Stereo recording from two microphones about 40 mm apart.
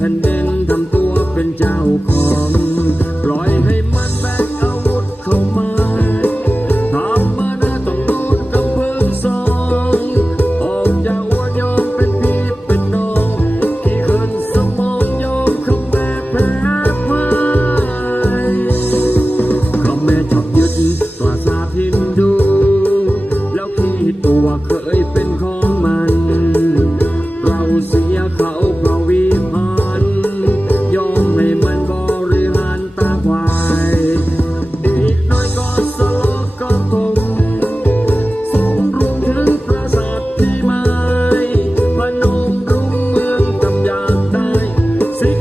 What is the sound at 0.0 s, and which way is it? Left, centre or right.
Music, left.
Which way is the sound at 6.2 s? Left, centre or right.
Left.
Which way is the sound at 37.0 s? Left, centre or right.
Left.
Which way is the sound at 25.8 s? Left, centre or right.
Left.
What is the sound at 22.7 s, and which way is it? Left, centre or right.
Music, left.